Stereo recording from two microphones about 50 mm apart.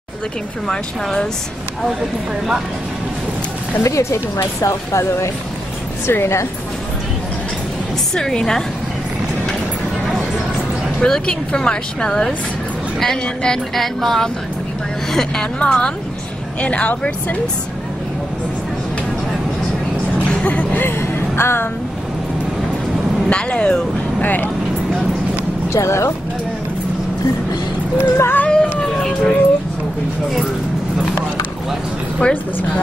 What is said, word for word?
Looking for marshmallows. I was looking for a mop. I'm videotaping myself, by the way. Serena. Serena. We're looking for marshmallows. And and and, and mom. and mom. And Albertsons. um Mallow. Alright. Jello. Mallow. Where's this from?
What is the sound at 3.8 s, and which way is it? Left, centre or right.
Speech, left.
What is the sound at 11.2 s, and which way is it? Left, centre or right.
A woman's voice, centre.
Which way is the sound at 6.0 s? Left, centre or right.
Left.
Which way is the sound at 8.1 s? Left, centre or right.
Centre.